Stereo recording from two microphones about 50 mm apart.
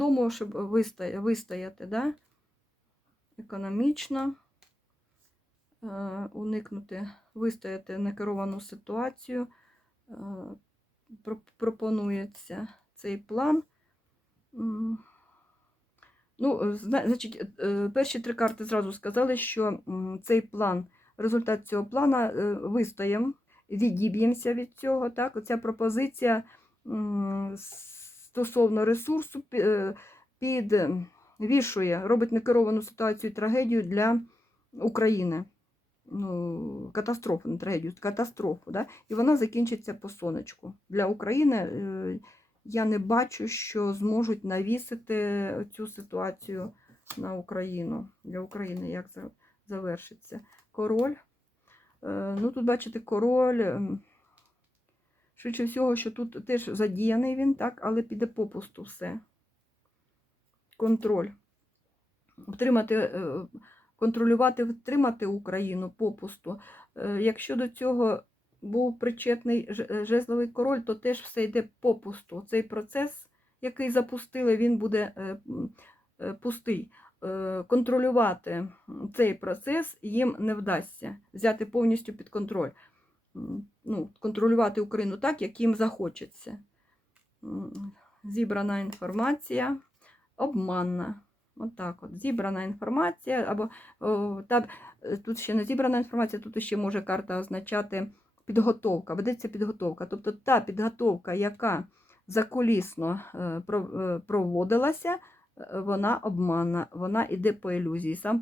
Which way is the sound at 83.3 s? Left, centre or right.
Left.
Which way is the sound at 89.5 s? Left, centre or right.
Left.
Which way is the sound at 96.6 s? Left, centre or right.
Left.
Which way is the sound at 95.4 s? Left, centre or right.
Left.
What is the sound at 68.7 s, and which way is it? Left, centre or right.
Speech, left.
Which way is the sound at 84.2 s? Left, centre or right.
Centre.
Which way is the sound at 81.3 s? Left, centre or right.
Centre.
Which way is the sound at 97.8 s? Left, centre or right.
Left.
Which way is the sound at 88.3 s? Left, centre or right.
Centre.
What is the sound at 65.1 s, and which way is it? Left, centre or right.
Speech, left.